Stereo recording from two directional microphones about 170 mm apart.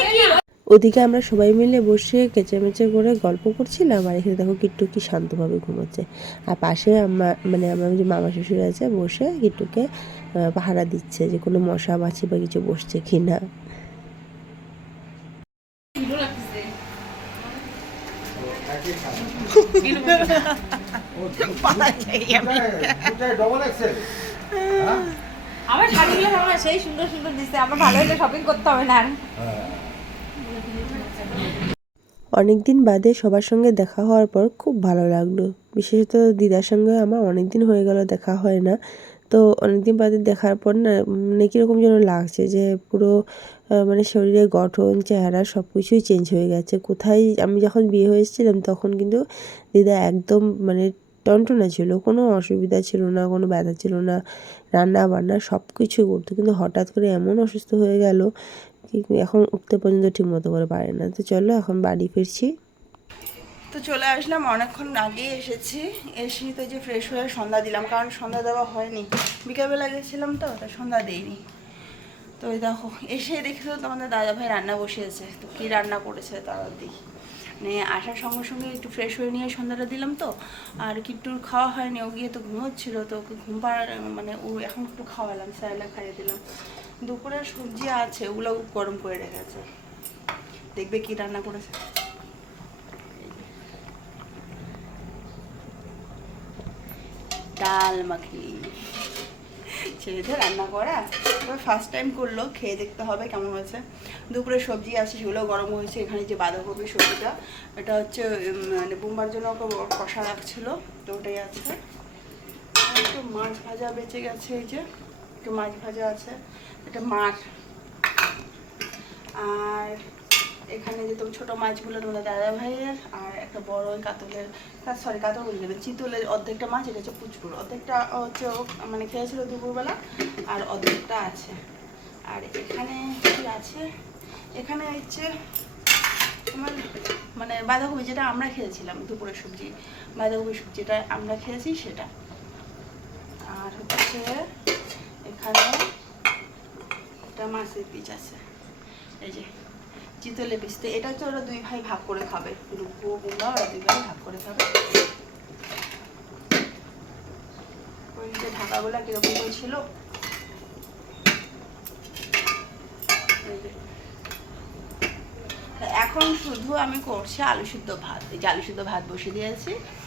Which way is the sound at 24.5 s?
5° left (ahead or behind).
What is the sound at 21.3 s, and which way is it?
Speech, 10° right (ahead or behind).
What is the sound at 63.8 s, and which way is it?
A woman's voice, centre (ahead or behind).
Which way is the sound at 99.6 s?
Centre (ahead or behind).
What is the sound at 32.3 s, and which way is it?
Speech, 15° right (ahead or behind).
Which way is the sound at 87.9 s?
Centre (ahead or behind).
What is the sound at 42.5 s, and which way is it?
Speech, 20° right (ahead or behind).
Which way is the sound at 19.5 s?
45° left (ahead or behind).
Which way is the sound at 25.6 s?
30° right (ahead or behind).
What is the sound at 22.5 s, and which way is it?
A woman's voice, centre (ahead or behind).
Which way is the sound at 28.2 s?
10° right (ahead or behind).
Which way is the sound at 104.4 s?
Centre (ahead or behind).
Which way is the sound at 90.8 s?
Centre (ahead or behind).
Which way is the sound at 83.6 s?
Centre (ahead or behind).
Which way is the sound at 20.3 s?
10° right (ahead or behind).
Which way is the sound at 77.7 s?
5° right (ahead or behind).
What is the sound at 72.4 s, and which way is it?
A woman's voice, centre (ahead or behind).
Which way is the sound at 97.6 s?
5° right (ahead or behind).